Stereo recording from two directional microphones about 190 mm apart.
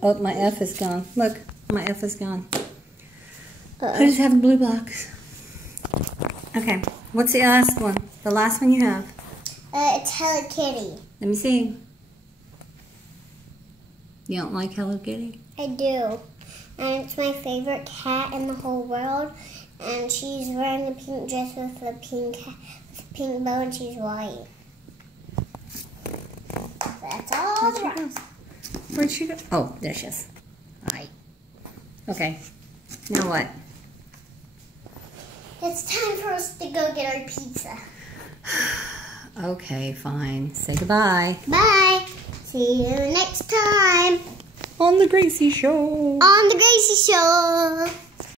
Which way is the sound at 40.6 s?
20° right (ahead or behind).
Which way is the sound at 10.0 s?
25° right (ahead or behind).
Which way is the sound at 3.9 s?
10° right (ahead or behind).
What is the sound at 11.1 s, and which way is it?
A woman's voice, 5° right (ahead or behind).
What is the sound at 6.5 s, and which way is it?
Speech, 10° right (ahead or behind).